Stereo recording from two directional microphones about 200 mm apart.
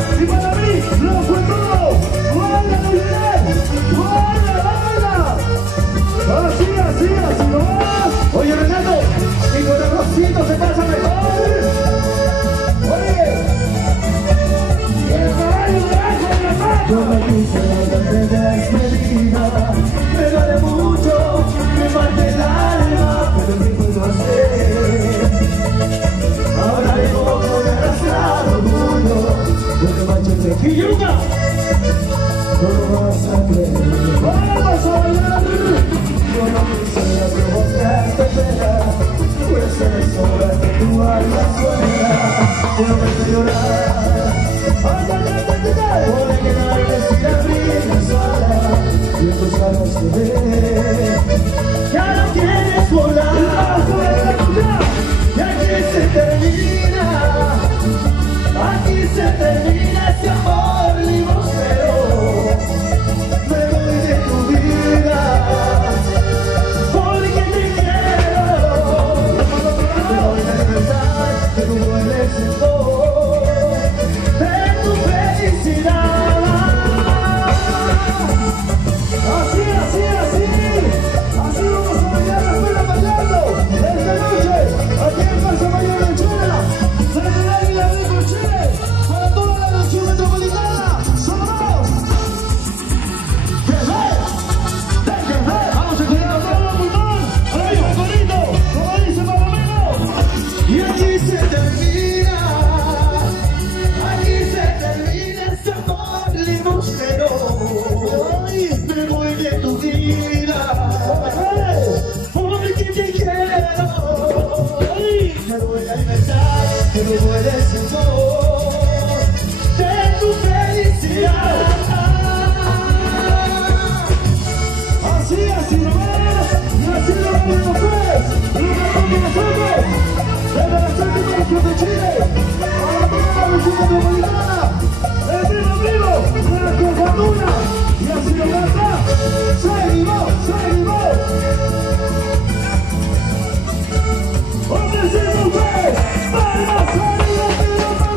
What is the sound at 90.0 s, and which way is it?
Music, 20° right (ahead or behind).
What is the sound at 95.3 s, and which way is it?
Music, 5° left (ahead or behind).